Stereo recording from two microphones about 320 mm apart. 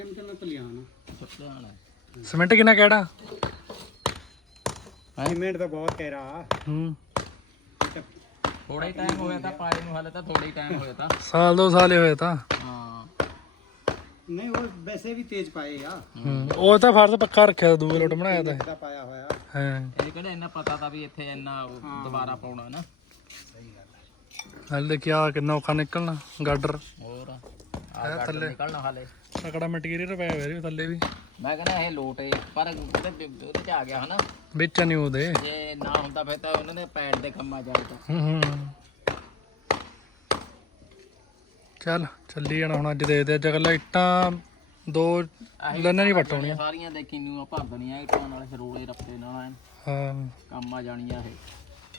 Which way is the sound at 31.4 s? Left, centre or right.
Centre.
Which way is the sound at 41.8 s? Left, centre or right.
Centre.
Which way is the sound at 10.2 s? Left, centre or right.
Left.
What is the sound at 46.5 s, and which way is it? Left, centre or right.
Speech, left.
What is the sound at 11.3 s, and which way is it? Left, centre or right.
Speech, centre.